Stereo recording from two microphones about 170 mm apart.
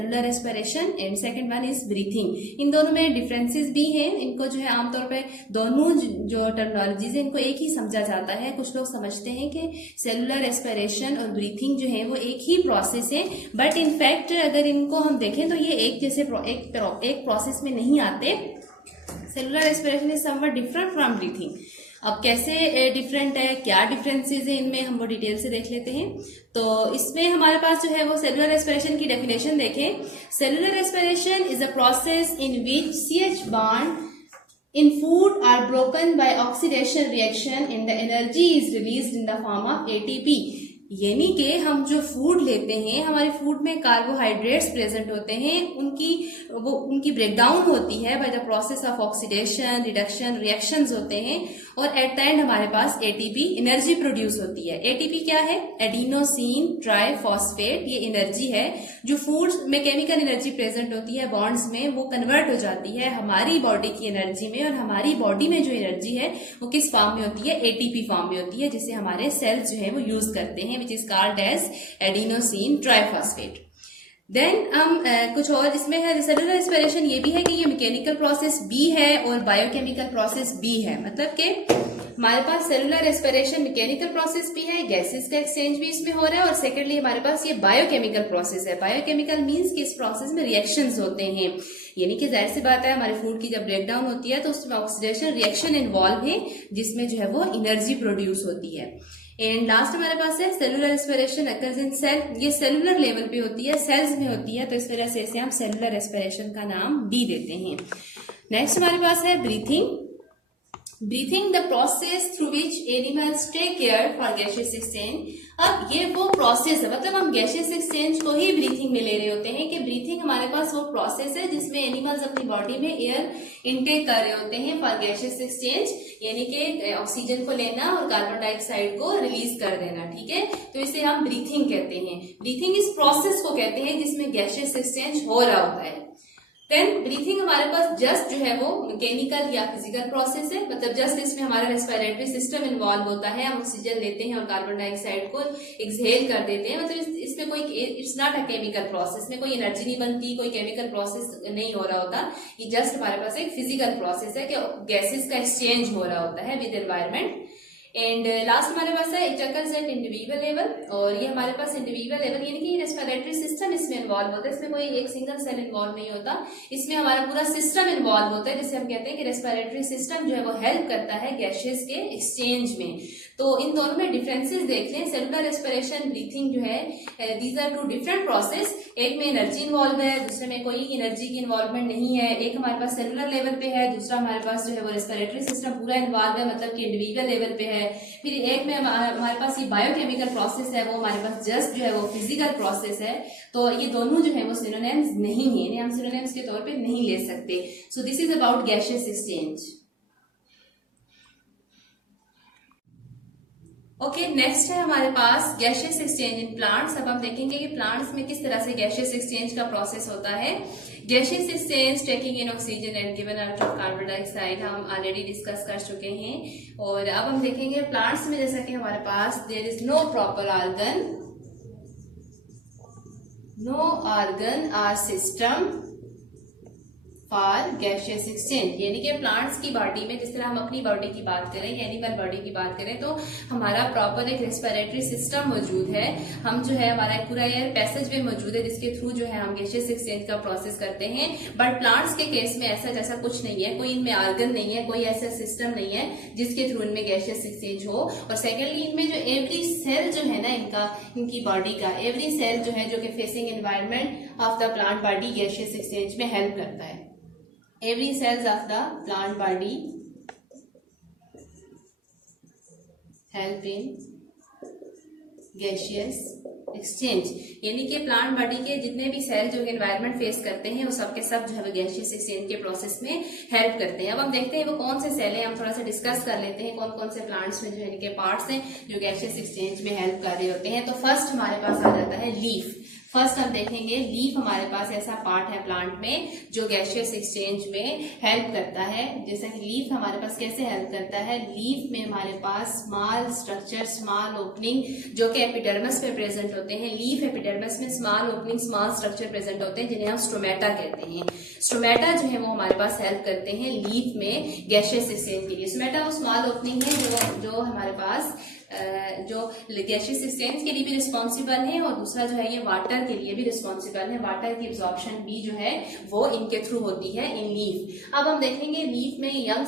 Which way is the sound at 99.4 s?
55° left (ahead or behind).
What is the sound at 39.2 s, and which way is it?
A woman's voice, 40° left (ahead or behind).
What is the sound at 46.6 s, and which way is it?
A woman's voice, 50° left (ahead or behind).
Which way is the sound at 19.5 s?
45° left (ahead or behind).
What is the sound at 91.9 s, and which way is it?
A woman's voice, 55° left (ahead or behind).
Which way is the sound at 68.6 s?
50° left (ahead or behind).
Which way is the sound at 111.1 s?
50° left (ahead or behind).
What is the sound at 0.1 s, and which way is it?
A woman's voice, 50° left (ahead or behind).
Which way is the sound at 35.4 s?
40° left (ahead or behind).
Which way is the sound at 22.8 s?
45° left (ahead or behind).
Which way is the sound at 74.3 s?
55° left (ahead or behind).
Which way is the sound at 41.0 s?
55° left (ahead or behind).